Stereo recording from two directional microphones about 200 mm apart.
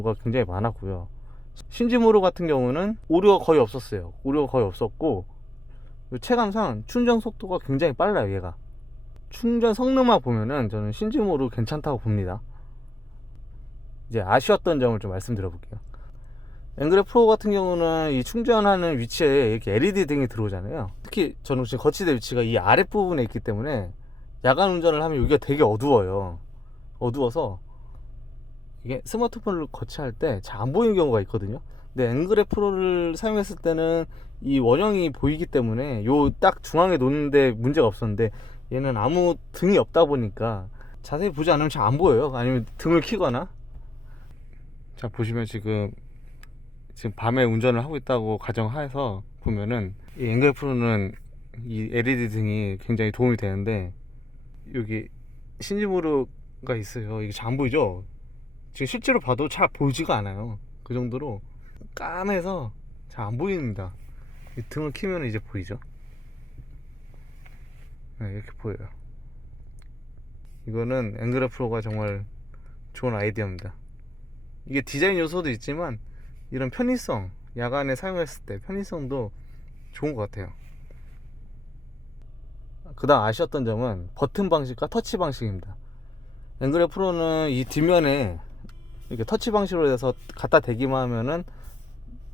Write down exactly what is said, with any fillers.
가 굉장히 많았고요. 신지모로 같은 경우는 오류가 거의 없었어요. 오류가 거의 없었고 체감상 충전 속도가 굉장히 빨라요. 얘가 충전 성능만 보면은 저는 신지모로 괜찮다고 봅니다. 이제 아쉬웠던 점을 좀 말씀드려 볼게요. 앵그레 프로 같은 경우는 이 충전하는 위치에 이렇게 엘이디 등이 들어오잖아요. 특히 저는 지금 거치대 위치가 이 아랫부분에 있기 때문에 야간 운전을 하면 여기가 되게 어두워요. 어두워서 이게 스마트폰을 거치할 때 잘 안 보이는 경우가 있거든요. 근데 앵그레 프로를 사용했을 때는 이 원형이 보이기 때문에 요 딱 중앙에 놓는데 문제가 없었는데 얘는 아무 등이 없다 보니까 자세히 보지 않으면 잘 안 보여요. 아니면 등을 켜거나. 자, 보시면 지금 지금 밤에 운전을 하고 있다고 가정하에서 보면은 이 앵그레 프로는 이 엘이디 등이 굉장히 도움이 되는데 여기 신지모드가 있어요. 이게 잘 안 보이죠? 지금 실제로 봐도 잘 보이지가 않아요. 그 정도로 까매서 잘 안 보입니다. 이 등을 켜면 이제 보이죠? 네, 이렇게 보여요. 이거는 앵그레 프로가 정말 좋은 아이디어입니다. 이게 디자인 요소도 있지만 이런 편의성, 야간에 사용했을 때 편의성도 좋은 것 같아요. 그 다음 아쉬웠던 점은 버튼 방식과 터치 방식입니다. 앵그레 프로는 이 뒷면에 이렇게 터치 방식으로 해서 갖다 대기만 하면은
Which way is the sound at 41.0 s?
30° left (ahead or behind).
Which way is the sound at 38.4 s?
30° left (ahead or behind).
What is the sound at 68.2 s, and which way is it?
Speech, 10° left (ahead or behind).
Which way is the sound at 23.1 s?
15° left (ahead or behind).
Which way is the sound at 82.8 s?
15° left (ahead or behind).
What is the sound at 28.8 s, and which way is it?
Speech, 30° left (ahead or behind).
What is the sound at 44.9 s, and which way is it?
Speech, 20° left (ahead or behind).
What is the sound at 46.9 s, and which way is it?
Speech, 25° left (ahead or behind).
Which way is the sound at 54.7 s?
20° left (ahead or behind).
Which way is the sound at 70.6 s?
20° left (ahead or behind).